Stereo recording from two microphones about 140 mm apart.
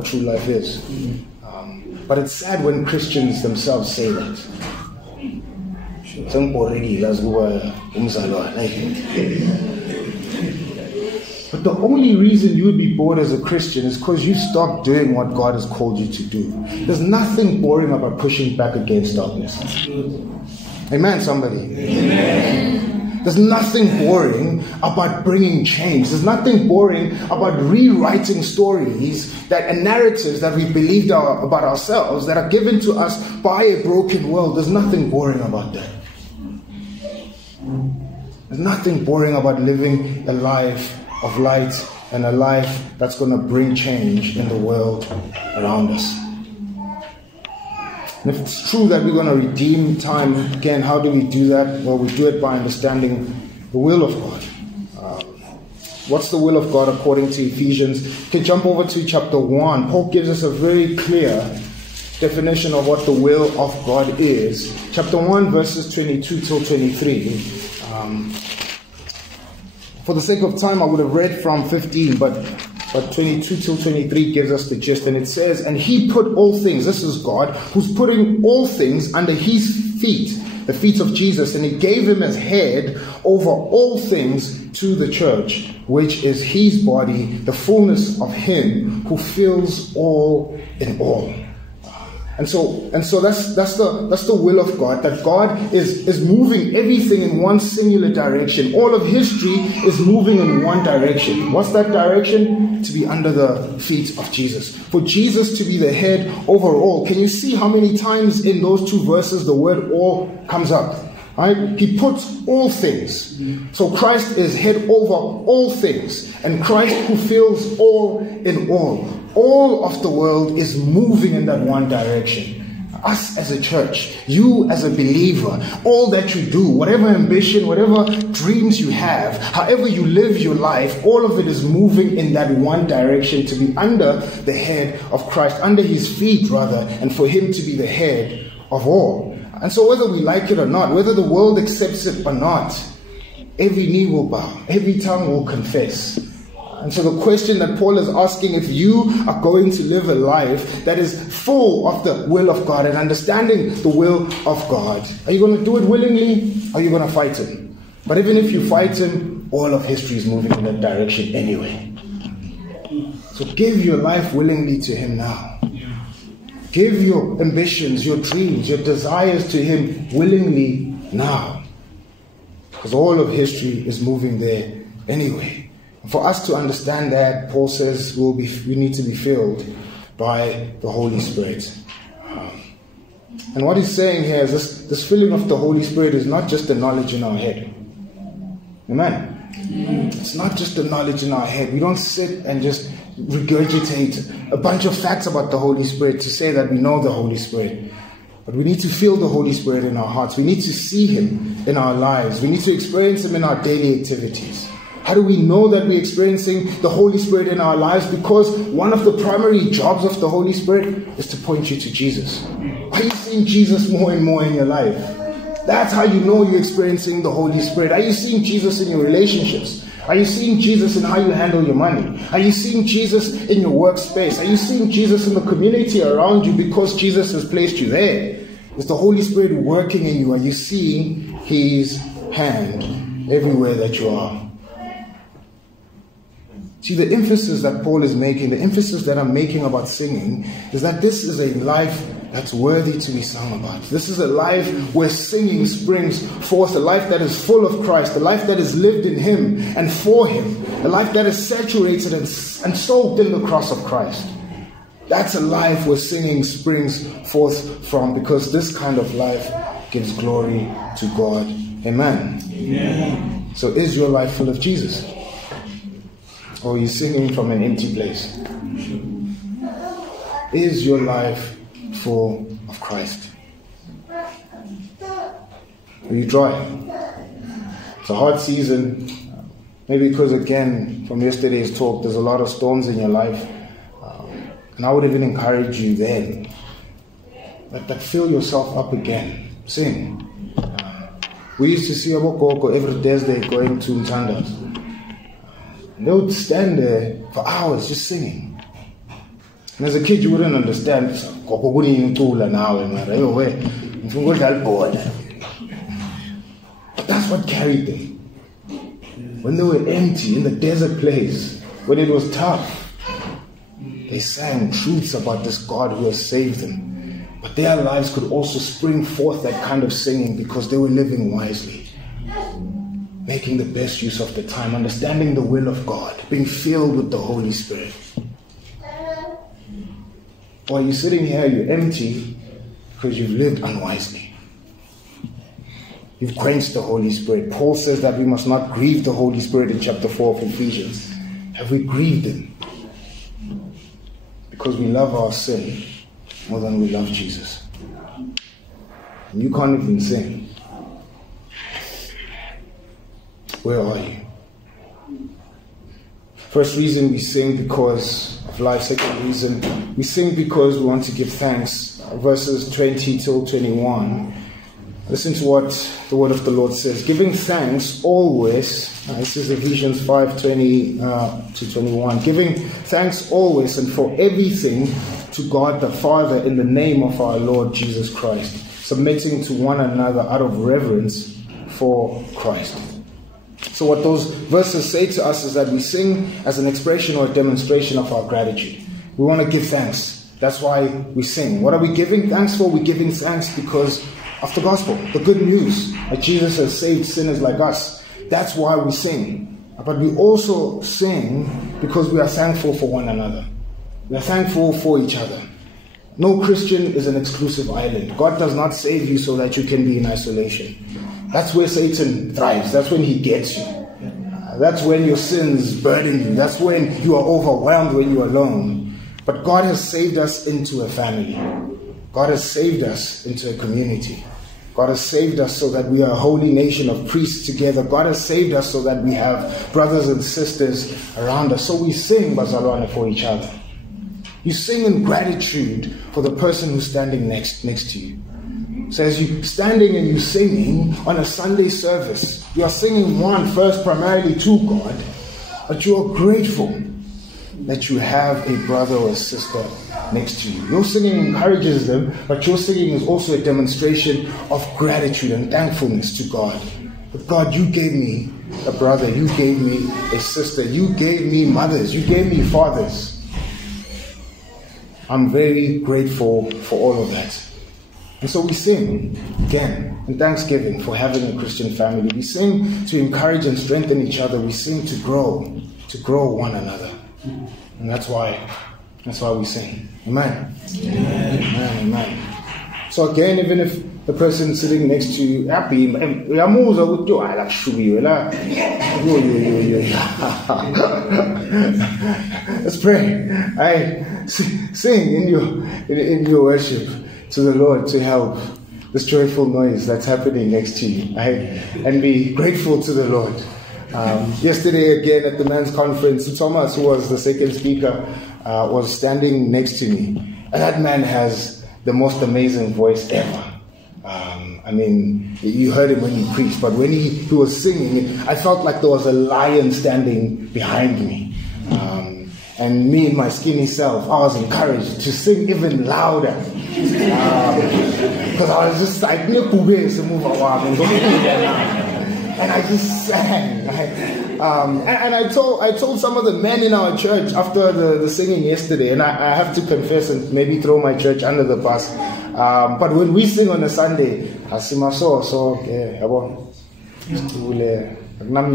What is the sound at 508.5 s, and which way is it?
A man's voice, 45° left (ahead or behind).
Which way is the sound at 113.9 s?
35° left (ahead or behind).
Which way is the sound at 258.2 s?
35° left (ahead or behind).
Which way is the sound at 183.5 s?
40° left (ahead or behind).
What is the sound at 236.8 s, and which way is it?
A man's voice, 40° left (ahead or behind).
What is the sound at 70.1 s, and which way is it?
A man's voice, 45° left (ahead or behind).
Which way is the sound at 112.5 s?
45° left (ahead or behind).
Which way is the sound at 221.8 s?
30° left (ahead or behind).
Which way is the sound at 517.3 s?
25° left (ahead or behind).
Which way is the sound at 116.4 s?
35° left (ahead or behind).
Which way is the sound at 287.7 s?
40° left (ahead or behind).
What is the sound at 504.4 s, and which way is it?
A man's voice, 45° left (ahead or behind).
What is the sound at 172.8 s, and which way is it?
A man's voice, 40° left (ahead or behind).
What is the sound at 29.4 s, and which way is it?
A man's voice, 30° left (ahead or behind).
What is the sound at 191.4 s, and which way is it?
Speech, 50° left (ahead or behind).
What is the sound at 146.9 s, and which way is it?
A man's voice, 45° left (ahead or behind).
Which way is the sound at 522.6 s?
40° left (ahead or behind).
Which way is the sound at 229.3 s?
40° left (ahead or behind).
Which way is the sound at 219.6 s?
30° left (ahead or behind).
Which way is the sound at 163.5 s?
40° left (ahead or behind).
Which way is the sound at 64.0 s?
40° left (ahead or behind).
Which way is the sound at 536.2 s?
45° left (ahead or behind).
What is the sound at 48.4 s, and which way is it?
A man's voice, 35° left (ahead or behind).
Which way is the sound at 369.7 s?
40° left (ahead or behind).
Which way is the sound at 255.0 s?
40° left (ahead or behind).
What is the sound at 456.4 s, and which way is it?
A man's voice, 30° left (ahead or behind).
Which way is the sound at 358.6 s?
40° left (ahead or behind).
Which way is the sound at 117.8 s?
25° left (ahead or behind).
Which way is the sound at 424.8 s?
40° left (ahead or behind).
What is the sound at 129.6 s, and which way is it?
A man's voice, 30° left (ahead or behind).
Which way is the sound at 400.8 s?
45° left (ahead or behind).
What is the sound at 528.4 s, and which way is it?
A man's voice, 40° left (ahead or behind).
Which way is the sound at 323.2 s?
35° left (ahead or behind).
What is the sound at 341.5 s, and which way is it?
Speech, 35° left (ahead or behind).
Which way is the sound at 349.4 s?
35° left (ahead or behind).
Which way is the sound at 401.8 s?
30° left (ahead or behind).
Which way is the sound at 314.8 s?
40° left (ahead or behind).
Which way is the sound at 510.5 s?
35° left (ahead or behind).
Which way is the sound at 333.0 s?
35° left (ahead or behind).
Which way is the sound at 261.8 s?
40° left (ahead or behind).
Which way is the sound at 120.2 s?
35° left (ahead or behind).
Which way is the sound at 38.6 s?
35° left (ahead or behind).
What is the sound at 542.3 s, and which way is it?
A man's voice, 40° left (ahead or behind).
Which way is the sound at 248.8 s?
35° left (ahead or behind).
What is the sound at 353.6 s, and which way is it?
Speech, 35° left (ahead or behind).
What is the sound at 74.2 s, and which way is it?
A man's voice, 40° left (ahead or behind).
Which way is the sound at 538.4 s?
35° left (ahead or behind).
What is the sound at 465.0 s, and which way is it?
A man's voice, 40° left (ahead or behind).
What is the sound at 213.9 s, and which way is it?
Speech, 30° left (ahead or behind).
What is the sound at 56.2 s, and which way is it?
A man's voice, 40° left (ahead or behind).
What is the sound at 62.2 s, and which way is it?
A man's voice, 35° left (ahead or behind).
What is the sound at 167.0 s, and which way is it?
A man's voice, 40° left (ahead or behind).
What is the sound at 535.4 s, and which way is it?
A man's voice, 25° left (ahead or behind).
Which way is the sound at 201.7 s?
35° left (ahead or behind).